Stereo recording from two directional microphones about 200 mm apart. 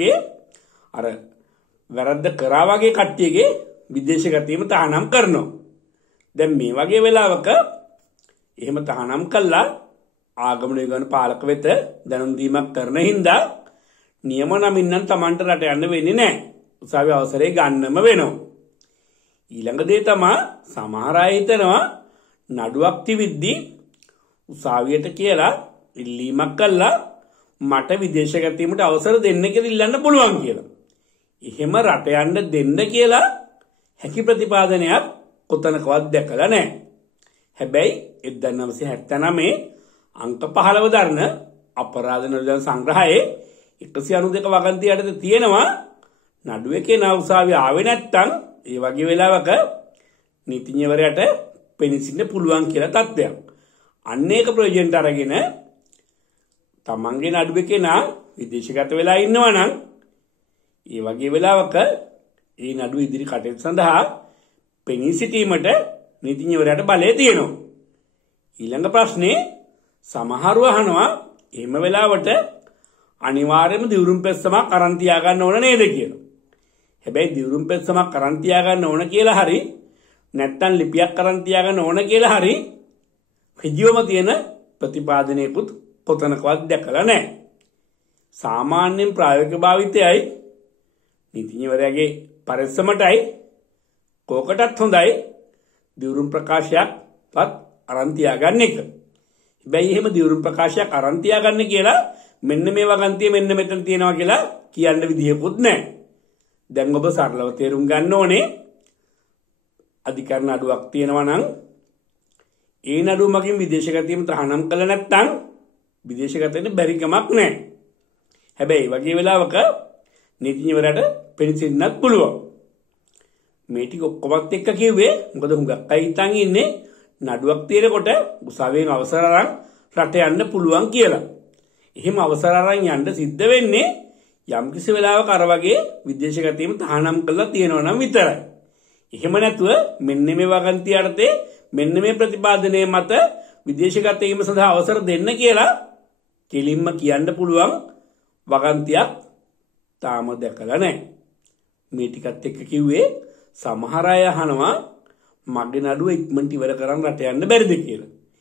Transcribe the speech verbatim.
ඒ අර වැරද්ද කරා වගේ කට්ටියගේ විදේශගත වීම තහනම් කරනවා. දැන් මේ වගේ වෙලාවක එහෙම තහනම් කළා ආගමන යුගන පාලක වෙත දැනුම් දීමක් කරන හින්දා නියම නමින් නම් Tamanට රට යන්න වෙන්නේ නැහැ. උසාවියේ අවසරය ගන්නම වෙනවා. ඊළඟ දේ තමයි සමහර අය හිතනවා නඩුවක් තිබිද්දී උසාවියට කියලා ඉල්ලීමක් කළා මට විදේශගත වීමට අවසර දෙන්න කියලා ඉල්ලන්න පුළුවන් කියලා. එහෙම රට යන්න දෙන්න කියලා හැකි ප්‍රතිපාදනයක් කොතනකවත් දැකලා නැහැ. හැබැයි එක්දහස් නවසිය හැත්තෑනවය අංක පහළව දරන අපරාධ නඩු සංග්‍රහයේ එකසිය අනූ දෙක වගන්ති යටතේ තියෙනවා නඩුවේ කෙනා උසාවිය ආවේ නැත්තම් ඒ වගේ වෙලාවක නීතිඥවරයාට පෙනී පුළුවන් කියලා තත්ත්වයක්. අන්න ඒක ප්‍රයෝජනට අරගෙන තමන්ගේ නඩුවේ කෙනා විදේශගත වෙලා ඉන්නවා නම් ඒ වගේ වෙලාවක ඒ නඩුව ඉදිරි කටයුතු සඳහා පෙනී සිටීමට නීතිඥවරයාට බලය තියෙනවා. ඊළඟ ප්‍රශ්නේ සමහරව අහනවා එහෙම වෙලාවට අනිවාර්යයෙන්ම දිවුරුම් පෙස්සමක් අරන් තියාගන්න ඕන නේද කියලා. හැබැයි දිවුරුම් පෙස්සමක් අරන් තියාගන්න ඕන කියලා හරි නැත්තම් ලිපියක් අරන් තියාගන්න ඕන කියලා හරි ඍජුවම තියෙන ප්‍රතිපාදනයකුත් කොතනකවත් දැකලා නැහැ. සාමාන්‍යයෙන් ප්‍රායෝගික භාවිතයයි නීතිඥවරයාගේ පරිස්සමටයි කෝකටත් හොඳයි දිවුරුම් ප්‍රකාශයක්වත් අරන් තියාගන්න එක. හැබැයි එහෙම දිවුරුම් ප්‍රකාශයක් අරන් තියාගන්න කියලා මෙන්න මේ වගන්තිය මෙන්න මෙතන තියෙනවා කියලා කියන්න විදියකුත් නැහැ. දැන් ඔබ සරලව තේරුම් ගන්න ඕනේ අධිකරණ නඩුවක් තියෙනවා නම් ඒ නඩුව මගින් විදේශගත වීම තහනම් කළ නැත්නම් විදේශගත වෙන්න බැරි කමක් නැහැ. හැබැයි වගේ වෙලාවක නීතිඥවරයාට පෙනීසින්නත් පුළුවන්. මේ ටික ඔක්කොමත් එක්ක කිව්වේ මොකද හුඟක් අය හිතන් ඉන්නේ නඩුවක් තියෙනකොට උසාවියෙන් අවසර අරන් රට යන්න පුළුවන් කියලා. එහෙම අවසර අරන් යන්න සිද්ධ වෙන්නේ යම් කිසි වෙලාවක අර වගේ විදේශගත වීම තහනම් කළා තියෙනවා නම් විතරයි. එහෙම නැතුව මෙන්න මේ වගන්ති යටතේ මෙන්න මේ ප්‍රතිපාදනයේ මත විදේශගත වීම සඳහා අවසර දෙන්න කියලා කෙලින්ම කියන්න පුළුවන් වගන්තියක් තාම දැකලා නැහැ. මේ ටිකත් එක්ක කිව්වේ සමහර අය අහනවා මගේ නඩුව ඉක්මනට ඉවර කරන් රට යන්න බැරිද කියලා.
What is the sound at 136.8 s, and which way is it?
A man's voice, 35° right (ahead or behind).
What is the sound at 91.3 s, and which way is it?
A man's voice, 35° right (ahead or behind).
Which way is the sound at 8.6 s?
35° right (ahead or behind).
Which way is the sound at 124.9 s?
35° right (ahead or behind).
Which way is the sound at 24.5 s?
35° right (ahead or behind).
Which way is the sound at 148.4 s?
35° right (ahead or behind).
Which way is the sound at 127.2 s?
30° right (ahead or behind).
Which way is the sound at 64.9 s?
30° right (ahead or behind).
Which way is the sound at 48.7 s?
30° right (ahead or behind).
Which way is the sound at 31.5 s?
35° right (ahead or behind).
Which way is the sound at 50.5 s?
35° right (ahead or behind).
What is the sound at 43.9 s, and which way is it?
A man's voice, 35° right (ahead or behind).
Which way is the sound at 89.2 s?
35° right (ahead or behind).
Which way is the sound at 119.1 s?
35° right (ahead or behind).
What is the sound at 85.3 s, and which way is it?
Speech, 35° right (ahead or behind).